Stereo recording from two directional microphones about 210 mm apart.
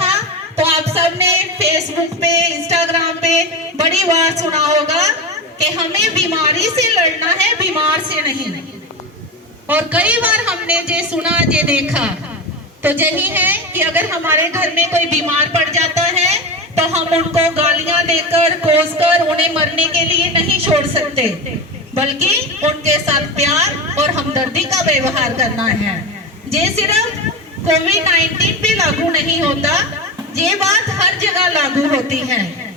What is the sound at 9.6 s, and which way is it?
A man's voice, 5° right (ahead or behind).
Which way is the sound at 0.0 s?
30° right (ahead or behind).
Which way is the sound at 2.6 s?
30° right (ahead or behind).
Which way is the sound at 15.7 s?
30° right (ahead or behind).